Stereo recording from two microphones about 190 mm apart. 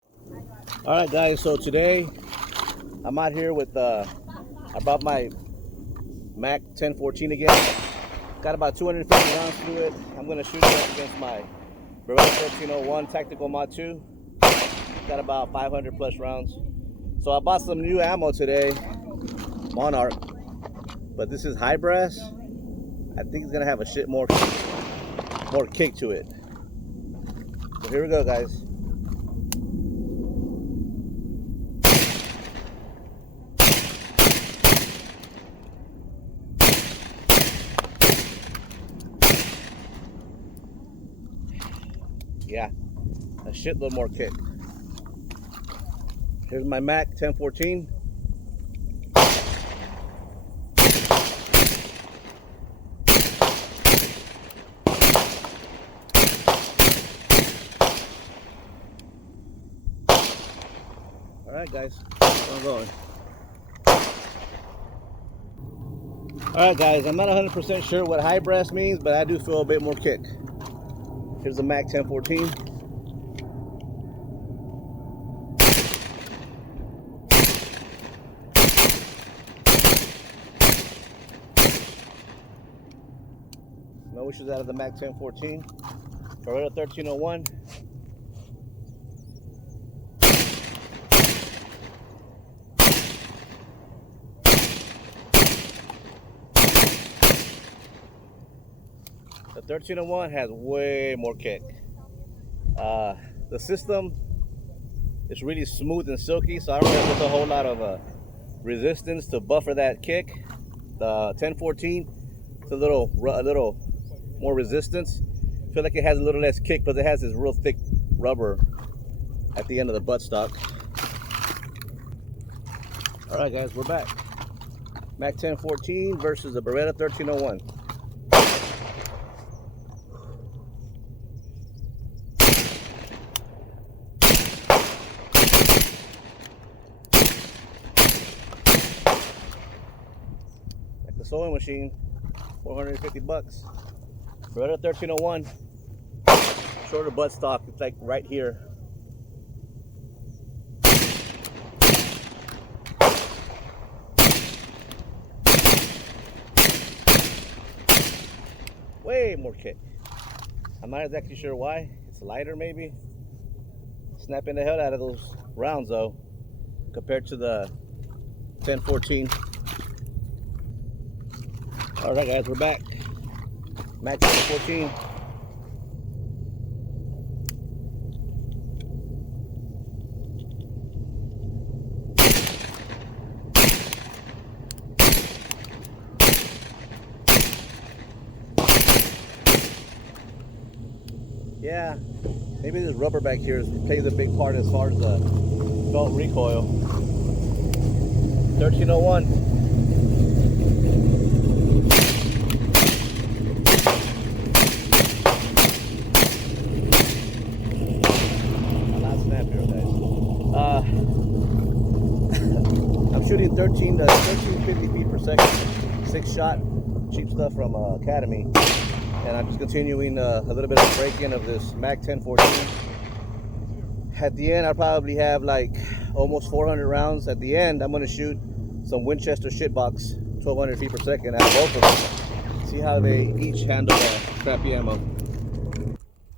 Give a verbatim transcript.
All right, guys, so today I'm out here with uh I brought my Mac ten fourteen again. Got about two hundred fifty rounds through it. I'm gonna shoot it up against my Beretta thirteen oh one Tactical Mod two. Got about five hundred plus rounds. So I bought some new ammo today, Monarch, but this is high brass. I think it's gonna have a shit more more kick to it. So here we go, guys. Yeah, a shitload more kick. Here's my Mac ten fourteen. All right, guys, I'm going. All right, guys, I'm not one hundred percent sure what high brass means, but I do feel a bit more kick. Here's the Mac ten fourteen. No issues out of the Mac ten fourteen. Beretta thirteen oh one. The thirteen oh one has way more kick. Uh, the system is really smooth and silky, so I don't have to put a whole lot of uh, resistance to buffer that kick. The ten fourteen, it's a little, a little more resistance. I feel like it has a little less kick, but it has this real thick rubber at the end of the buttstock. All right, guys, we're back. Mac ten fourteen versus the Beretta thirteen oh one. The sewing machine, four hundred fifty bucks. Beretta thirteen oh one, shorter buttstock. It's like right here. Way more kick. I'm not exactly sure why. It's lighter, maybe. Snapping the hell out of those rounds though, compared to the ten fourteen. All right, guys, we're back. Mac ten fourteen. Yeah, maybe this rubber back here plays a big part as far as the felt recoil. thirteen oh one. Shooting thirteen to thirteen fifty feet per second, six shot, cheap stuff from uh, Academy, and I'm just continuing uh, a little bit of break-in of this Mac ten fourteen. At the end, I'll probably have like almost four hundred rounds. At the end, I'm going to shoot some Winchester shitbox, twelve hundred feet per second, at both of them. See how they each handle the crappy ammo.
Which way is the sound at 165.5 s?
10° right (ahead or behind).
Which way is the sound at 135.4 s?
60° left (ahead or behind).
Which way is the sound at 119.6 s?
20° right (ahead or behind).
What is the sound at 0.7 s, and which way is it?
Speech, 30° right (ahead or behind).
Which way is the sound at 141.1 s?
15° right (ahead or behind).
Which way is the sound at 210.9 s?
30° right (ahead or behind).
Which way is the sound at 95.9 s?
25° left (ahead or behind).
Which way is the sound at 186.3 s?
65° left (ahead or behind).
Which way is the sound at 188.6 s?
Centre (ahead or behind).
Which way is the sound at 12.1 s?
10° right (ahead or behind).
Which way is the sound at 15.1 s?
10° right (ahead or behind).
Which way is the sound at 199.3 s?
60° right (ahead or behind).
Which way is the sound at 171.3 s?
40° right (ahead or behind).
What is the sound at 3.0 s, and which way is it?
Speech, 20° right (ahead or behind).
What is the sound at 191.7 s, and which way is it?
Speech, 15° right (ahead or behind).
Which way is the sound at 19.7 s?
20° right (ahead or behind).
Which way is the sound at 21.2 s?
20° right (ahead or behind).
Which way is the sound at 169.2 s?
40° right (ahead or behind).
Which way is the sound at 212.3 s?
15° right (ahead or behind).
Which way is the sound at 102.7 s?
5° right (ahead or behind).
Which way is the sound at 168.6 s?
30° right (ahead or behind).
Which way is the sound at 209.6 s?
35° right (ahead or behind).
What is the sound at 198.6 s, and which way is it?
Speech, 5° right (ahead or behind).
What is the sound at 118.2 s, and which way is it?
Speech, 10° right (ahead or behind).